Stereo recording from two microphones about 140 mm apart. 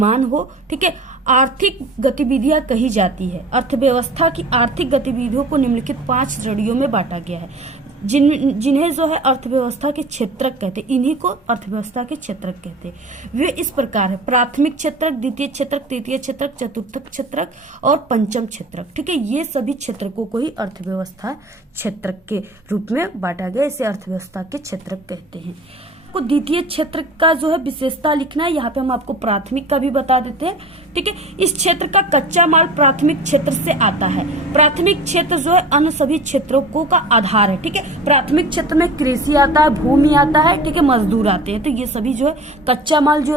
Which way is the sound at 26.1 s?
40° right (ahead or behind).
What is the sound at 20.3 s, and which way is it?
Speech, 30° right (ahead or behind).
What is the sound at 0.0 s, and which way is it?
A woman's voice, 60° right (ahead or behind).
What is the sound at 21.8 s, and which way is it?
A woman's voice, 15° right (ahead or behind).